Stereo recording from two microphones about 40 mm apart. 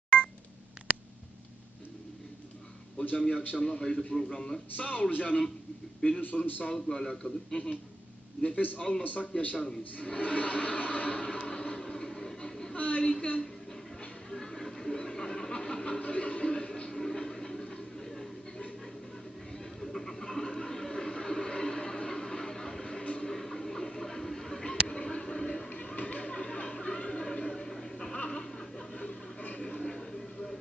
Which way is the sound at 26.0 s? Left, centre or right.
Left.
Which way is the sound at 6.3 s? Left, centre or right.
Centre.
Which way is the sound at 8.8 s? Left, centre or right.
Left.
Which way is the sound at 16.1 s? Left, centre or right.
Left.